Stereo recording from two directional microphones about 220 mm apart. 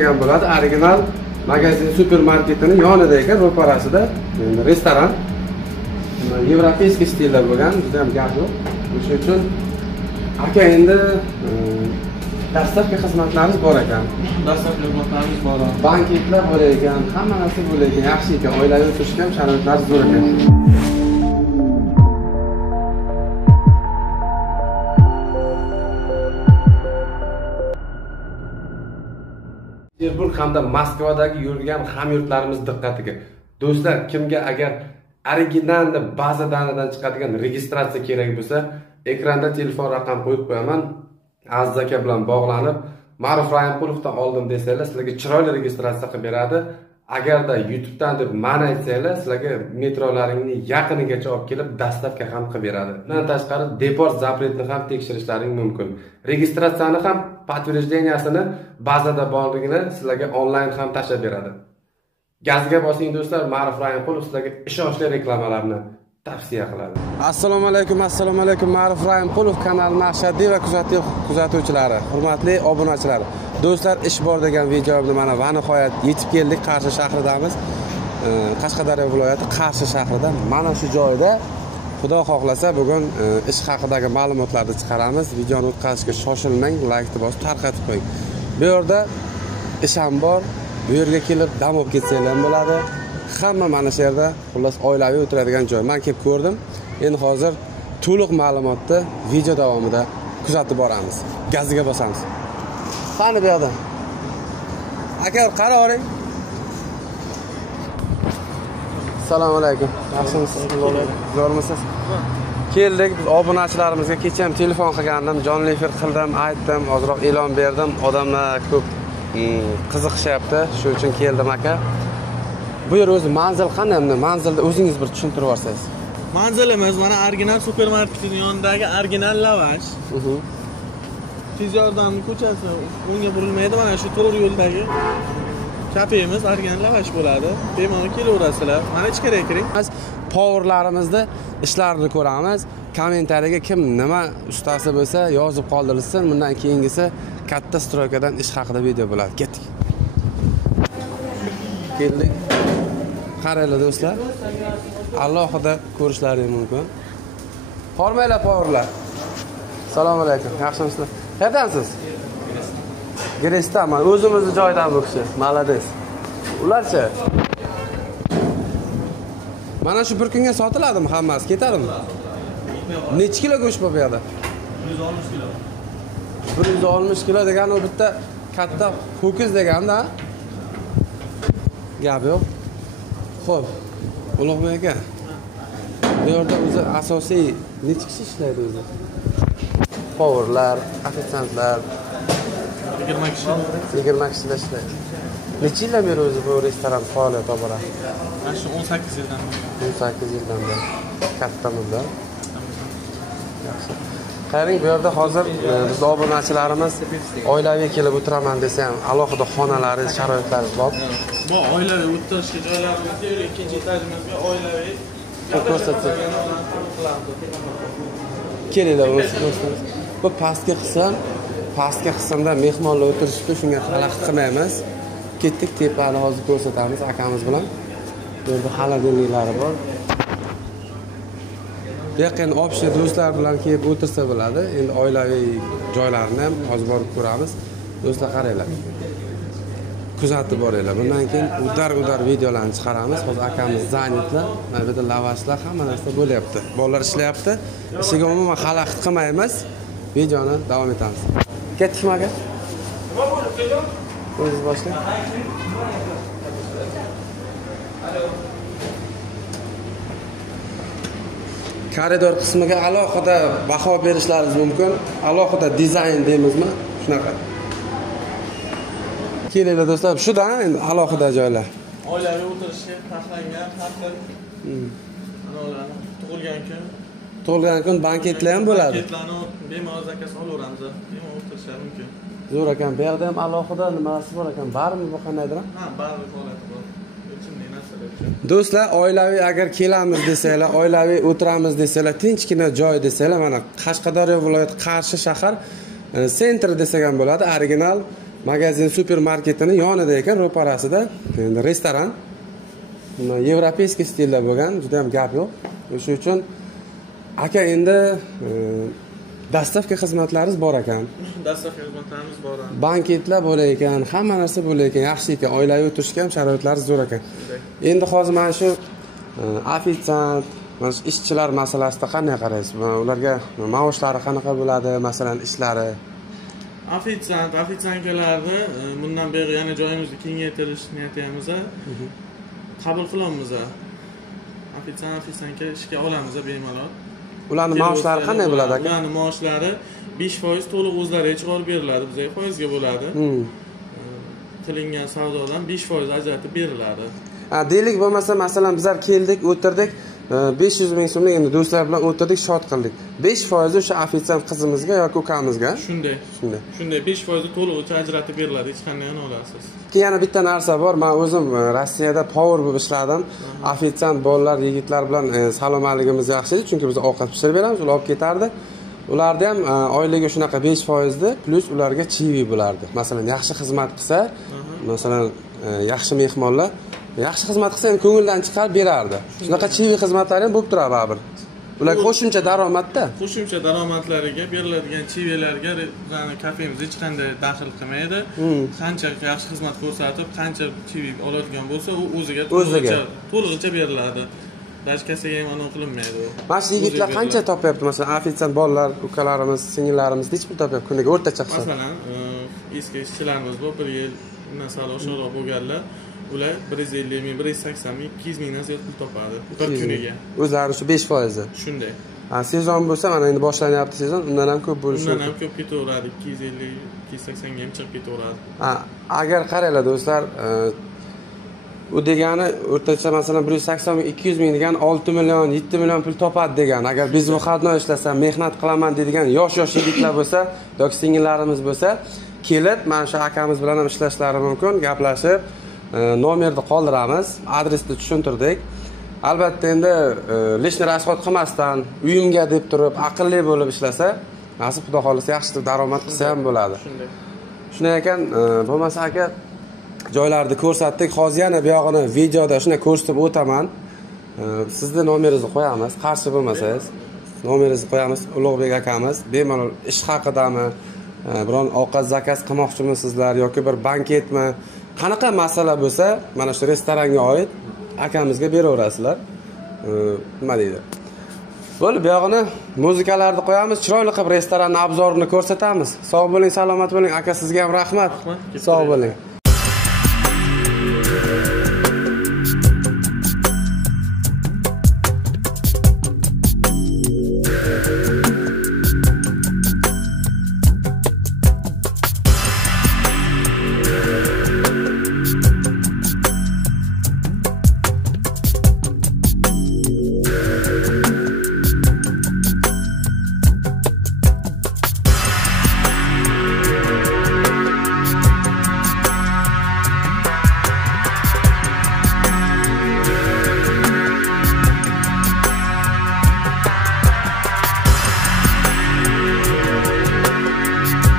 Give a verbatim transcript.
ham bo'ladi. Original magazin supermarketining yonida ekan, ro'parasida restoran. Yevropeyskiy stilda bo'lgan, juda ham gap yo'q. O'sha uchun aka endi dastlabki xizmatlarimiz bor ekan. Dastlabki xizmatlarimiz bor. Banketlar bor ekan, hamma narsa bor ekan, yaxshi ekan. Oilaviy o'sishga ham sharoitlar zo'r ekan. Peterburg hamda Moskvadagi yurgan hamyurtlarimiz diqqatiga. Do'stlar, kimga agar originalni baza danadan chiqadigan registratsiya kerak bo'lsa, ekranda telefon raqam qo'yib qo'yaman. Aziz aka bilan bog'lanib, Ma'ruf Rahimqulovdan oldim desanglar, sizlarga chiroyli registratsiya qilib beradi. Agarda YouTubedan deb ma'ni aytsanglar, sizlarga metrolaringni yaqinigacha olib kelib, dastlabki ham qilib beradi. Bundan tashqari deport zapretni ham tekshirishlaring mumkin. Registratsiyani ham подтверждениясini bazada borligini sizlarga onlayn ham tashlab beradi. Gazga bosing do'stlar, Ma'ruf Rahimqulov sizlarga ishonchli reklamalarni tavsiya qiladi. Assalomu alaykum, assalomu alaykum. Ma'ruf Rahimqulov kanalining ashaddiy va kuzatuvchilari, hurmatli obunachilar. Do'stlar, ish bor degan videomni mana va nihoyat yetib keldik. Qarshi shahridamiz. Qashqadaryo viloyati Qarshi shahrida mana shu joyda Xudo xohlasa bugun ish haqidagi ma'lumotlarni chiqaramiz. Videoni o'tkazishga shoshilmang, like bosib tarqatib qo'ying. Bu yerda ish ham bor. Bu yerga kelib dam olib ketsanglar ham bo'ladi. Hamma mana shu yerda xullas oilaviy o'tiradigan joy. Men kelib ko'rdim. Endi hozir to'liq ma'lumotni video davomida kuzatib boramiz. Gaziga bosamiz. Qani bu yoqda? Aka, qara oring. Assalomu alaykum. Yaxshimisiz? Zo'rmisiz? Keldik, biz obunachilarimizga kecha ham telefon qilgandim, jonli efir qildim, aytdim, ozroq e'lon berdim. Odamlar ko'p qiziqishyapti, shuning uchun keldim aka. Bu yer o'zi manzil qanday? Manzilni o'zingiz bir tushuntirib yorsangiz. Manzilimiz mana original supermarketining yonidagi original lavash. Tez yordam ko'chasi o'ngga burilmaydi, mana shu to'g'ri yo'ldagi kapimiz original lavash bo'ladi. Bemalol kelaverasizlar. Mana ichkariga kiring. Powerlarimizni ishlarini ko'ramiz. Kommentariyaga kim nima ustasi bo'lsa yozib qoldirilsin. Bundan keyingisi katta stroykadan ish haqida video bo'ladi. Ketdik. Keldik. Qaranglar do'stlar. Alohida ko'rishlaringiz mumkin. Hormaylar powerlar. Assalomu alaykum. Yaxshimisizlar? Qayerdansiz? Gresdan, men o'zimizning joydan bu kishi. Malades. Ularchi? Mana shu bir kunga sotiladimi hammasi? Ketadimi? Necha kilo go'sht bor bu yerda? bir yuz oltmish kilo. bir yuz oltmish kilo degani u bitta katta ho'kiz deganda. Gap yo'q. Xo'p. Ulug'bek aka. Bu yerda o'zi asosiy necha kishi ishlaydi o'zi? Powerlar, ofitsiantlar yigirma kishi. yigirma kishi ishlaydi. Necha yildan beri o'zi bu restoran faoliyat olib boradi? Mana shu o'n sakkiz yildan beri. o'n sakkiz yildan beri. Katta muddat. Yaxshi. Qarang, bu yerda hozir biz obunachilarimiz oilaviy kelib o'tiraman desa ham alohida xonalari, sharoitlari bor. Bu oilaviy o'tirishga joylarimiz yo'q, ikkinchi etajimizga oilaviy ko'rsatsak. Kelinglar o'zimiz. Bu pastki qism, pastki qismda mehmonlar o'tirishibdi, shunga xalaqit qilmaymiz. Ketdik, tepani hozir ko'rsatamiz akamiz bilan. Bu yerda xolodilniklari bor. Bu yoqqa endi общий do'stlar bilan kelib o'tirsa bo'ladi. Endi oilaviy joylarni ham hozir borib ko'ramiz. Do'stlar qaranglar. Kuzatib boringlar. Bundan keyin udar-udar videolarni chiqaramiz. Hozir akamiz zanitlar, mana bu yerda lavashlar, hamma narsa bo'lyapti. Bolalar ishlayapti. Ishiga umuman xalaqit qilmaymiz. Videoni davom etamiz. Ketdikmi aka? Nima bo'lib kelgan? O'zingiz boshlang. Koridor qismiga alohida baho berishlaringiz mumkin. Alohida dizayn deymizmi? Shunaqa. Kelinglar do'stlar, shudan endi alohida joylar. Oilaviy o'tirishga taxlangan, har xil Ularni tug'ilgan kun. Tug'ilgan kun banketlar ham bo'ladi. Banketlarni bemalol zakasini olaveramiz. Bemalol o'tirishlari mumkin. Zo'r ekan. Bu yerda ham alohida nimasi bor ekan? Barimi bu qandaydir? Ha, bari holati bor. Do'stlar, oilaviy agar kelamiz desanglar, oilaviy o'tiramiz desanglar, tinchgina joy desanglar, mana Qashqadaryo viloyati Qarshi shahar sentri desak ham bo'ladi. Original magazin supermarketining yonida ekan, ro'parasida endi restoran. Buni yevropeyskiy stilda bo'lgan, juda ham gap yo'q. O'sha uchun aka endi dastavka xizmatlaringiz bor ekan. Dastavka xizmatlarimiz bor. Banketlar bo'lar ekan, hamma narsa bo'lar ekan, yaxshi ekan. Oilaviy o'tirishga ham sharoitlaringiz zo'r ekan. Endi hozir mana shu ofitsiant, mana shu ishchilar masalasida qanday qaraysiz? Ularga maoshlari qanaqa bo'ladi, masalan, ishlari? Ofitsiant, ofitsiantlarni bundan beri yana joyimizni kengaytirish niyatimiz. Qabul qilamiz. Ofitsiant, ofitsiantga ishga olamiz bemalol. Ularning maoshlari qanday bo'ladi aka? Ularning maoshlari besh foiz to'liq o'zlariga chiqarib beriladi, bizga foizga bo'ladi. Qilingan savdodan besh foiz ajratib beriladi. Ha, deylik bo'lmasa, masalan, bizlar keldik, o'tirdik, besh yuz ming so'mlik endi do'stlar bilan o'tirdik, shot qildik. besh foiz o'sha ofitsiant qizimizga yoki ukamizga. Shunday. Shunday. Shunday besh foiz to'liq ajratib beriladi, hech qanday olasiz. Keyin yana bitta narsa bor. Men o'zim Rossiyada power bo'lib ishladim. Ofitsiant bolalar, yigitlar bilan salom-aligimiz yaxshi edi, chunki biz ovqat pishirib beramiz, ular olib ketardi. Ularda ham oilaga shunaqa besh foizdi, plus ularga chivi bo'lardi. Masalan, yaxshi xizmat qilsa, masalan, yaxshi mehmonlar yaxshi xizmat qilsa ham ko'ngildan chiqarib berardi. Shunaqa chivi xizmatlari ham bo'lib turadi baribir. Ular qo'shimcha daromadda. Qo'shimcha daromadlariga beriladigan chivilarga bizning kafemiz hech qanday daxl qilmaydi. Qancha yaxshi xizmat ko'rsatib, qancha chivi oladigan bo'lsa, u o'ziga to'lig'icha beriladi. Dashkasiga ham aniq qilinmaydi. Mana shu yigitlar qancha topyapti? Masalan, ofitsiant bolalar, ukalarimiz, singillarimiz nechta pul topyapti kuniga o'rtacha hisob? Masalan, eski ishchilarimiz bor, bir yil undan sal oshiqroq bo'lganlar, ular bir yuz ellik ming, bir yuz sakson ming, ikki yuz mingdan ziyod pul topadi bir kuniga. O'zlari shu besh foiz. Shunday. Ha, sezon bo'lsa, mana endi boshlanyapti sezon, undan ham ko'p bo'lishi mumkin. Undan ham ko'p ketaveradi, ikki yuz ellik, ikki yuz sakson ga ham chiqib ketaveradi. Ha, agar qaranglar do'stlar, u degani o'rtacha masalan bir yuz sakson ming, ikki yuz ming degani olti million, yetti million pul topadi degani. Agar biz bu xatni ishlasam, mehnat qilaman deydigan yosh-yosh yigitlar bo'lsa, yoki singillarimiz bo'lsa, kelib, mana shu akamiz bilan ham ishlashlari mumkin, gaplashib, nomerni qoldiramiz, adresni tushuntirdik. Albatta endi lishni rasxod qilmasdan, uyimga deb turib, aqlli bo'lib ishlasa, nasib xudo xolisa yaxshi daromad qilsa ham bo'ladi. Shunday. Shunday ekan, bo'lmasa aka joylarni ko'rsatdik. Hozir yana bu yog'ini videoda shuna ko'rsatib o'taman. Sizni nomeringizni qo'yamiz, qarshi bo'lmasangiz. Nomeringizni qo'yamiz. Ulug'bek akamiz bemalol ish haqidami, biron ovqat zakaz qilmoqchimisizlar yoki bir banketmi, qanaqa masala bo'lsa, mana shu restoranga oid akamizga beraverasizlar. Nima deydi? Bo'ldi, bu yog'ini muzikalarni qo'yamiz, chiroyli qilib restoranning obzorini ko'rsatamiz. Sog' bo'ling, salomat bo'ling. Aka, sizga ham rahmat. Sog' bo'ling.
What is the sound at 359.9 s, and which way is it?
A man's voice, 15° right (ahead or behind).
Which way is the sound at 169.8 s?
75° right (ahead or behind).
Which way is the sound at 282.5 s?
30° right (ahead or behind).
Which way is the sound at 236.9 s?
60° right (ahead or behind).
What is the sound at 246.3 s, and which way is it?
Speech, 70° right (ahead or behind).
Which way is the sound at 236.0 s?
60° right (ahead or behind).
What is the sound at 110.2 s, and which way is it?
Speech, 35° right (ahead or behind).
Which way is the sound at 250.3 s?
65° right (ahead or behind).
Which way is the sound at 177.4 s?
60° right (ahead or behind).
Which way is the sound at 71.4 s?
50° right (ahead or behind).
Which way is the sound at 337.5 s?
15° right (ahead or behind).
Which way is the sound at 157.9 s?
50° right (ahead or behind).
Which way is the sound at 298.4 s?
45° right (ahead or behind).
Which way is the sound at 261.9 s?
50° right (ahead or behind).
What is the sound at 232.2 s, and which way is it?
A man's voice, 70° right (ahead or behind).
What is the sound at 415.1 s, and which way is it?
Speech, 35° right (ahead or behind).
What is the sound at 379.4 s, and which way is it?
A man's voice, 25° right (ahead or behind).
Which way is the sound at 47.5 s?
5° left (ahead or behind).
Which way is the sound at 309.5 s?
40° right (ahead or behind).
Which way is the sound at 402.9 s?
40° right (ahead or behind).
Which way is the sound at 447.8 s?
25° right (ahead or behind).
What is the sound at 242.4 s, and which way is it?
A man's voice, 70° right (ahead or behind).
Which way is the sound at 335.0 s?
40° right (ahead or behind).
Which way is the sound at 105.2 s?
45° right (ahead or behind).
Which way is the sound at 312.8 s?
40° right (ahead or behind).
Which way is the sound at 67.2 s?
55° right (ahead or behind).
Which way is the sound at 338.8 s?
40° right (ahead or behind).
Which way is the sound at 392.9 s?
40° right (ahead or behind).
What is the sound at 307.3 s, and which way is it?
A man's voice, 40° right (ahead or behind).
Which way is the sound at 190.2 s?
15° right (ahead or behind).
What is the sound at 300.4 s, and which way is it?
Speech, 60° right (ahead or behind).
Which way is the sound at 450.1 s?
30° right (ahead or behind).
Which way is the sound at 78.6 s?
45° right (ahead or behind).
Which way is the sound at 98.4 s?
45° right (ahead or behind).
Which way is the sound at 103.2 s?
40° right (ahead or behind).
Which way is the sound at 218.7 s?
35° right (ahead or behind).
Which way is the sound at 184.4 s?
60° right (ahead or behind).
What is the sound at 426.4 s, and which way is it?
A man's voice, 25° right (ahead or behind).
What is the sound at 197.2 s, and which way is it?
A man's voice, 15° right (ahead or behind).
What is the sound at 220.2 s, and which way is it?
Speech, 35° right (ahead or behind).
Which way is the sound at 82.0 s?
50° right (ahead or behind).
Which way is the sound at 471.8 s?
25° right (ahead or behind).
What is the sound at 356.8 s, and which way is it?
Speech, 30° right (ahead or behind).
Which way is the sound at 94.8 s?
40° right (ahead or behind).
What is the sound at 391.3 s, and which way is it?
A man's voice, 45° right (ahead or behind).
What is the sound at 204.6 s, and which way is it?
A man's voice, 20° right (ahead or behind).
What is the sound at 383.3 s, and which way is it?
A man's voice, 35° right (ahead or behind).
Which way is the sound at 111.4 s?
25° right (ahead or behind).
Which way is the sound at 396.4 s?
15° right (ahead or behind).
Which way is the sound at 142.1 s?
80° right.